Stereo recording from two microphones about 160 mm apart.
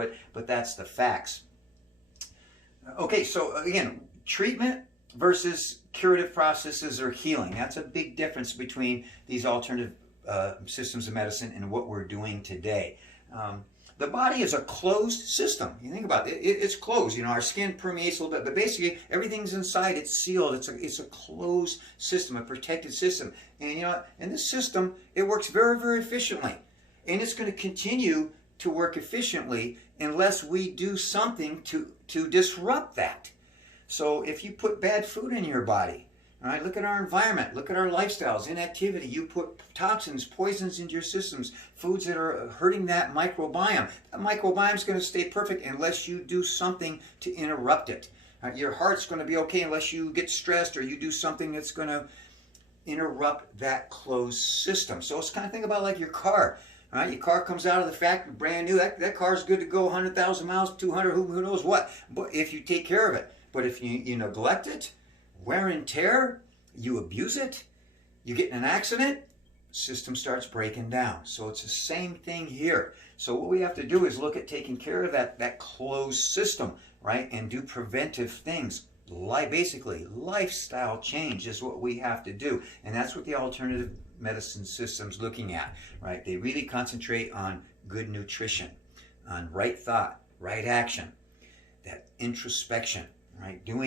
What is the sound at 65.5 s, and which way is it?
Speech, 30° right (ahead or behind).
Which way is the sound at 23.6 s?
30° right (ahead or behind).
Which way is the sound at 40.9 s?
25° right (ahead or behind).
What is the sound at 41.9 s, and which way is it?
Speech, 10° right (ahead or behind).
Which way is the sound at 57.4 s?
30° right (ahead or behind).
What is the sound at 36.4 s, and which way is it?
Speech, 15° right (ahead or behind).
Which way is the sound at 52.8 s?
30° right (ahead or behind).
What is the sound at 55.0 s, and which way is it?
Speech, 25° right (ahead or behind).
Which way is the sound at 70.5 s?
35° right (ahead or behind).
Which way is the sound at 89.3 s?
15° right (ahead or behind).